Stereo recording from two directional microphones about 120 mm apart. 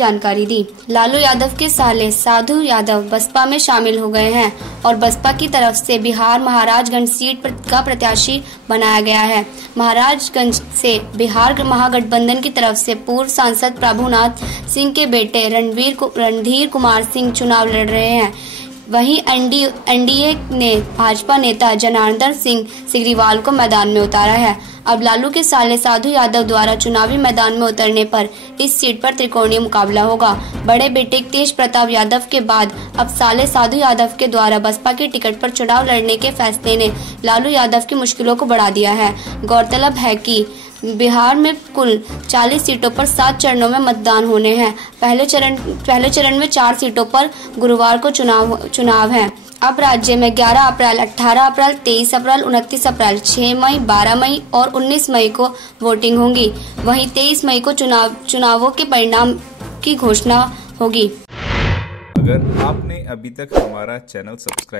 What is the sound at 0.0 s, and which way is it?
A woman's voice, 40° right (ahead or behind).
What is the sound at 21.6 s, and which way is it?
Speech, 45° right (ahead or behind).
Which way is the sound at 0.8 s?
55° right (ahead or behind).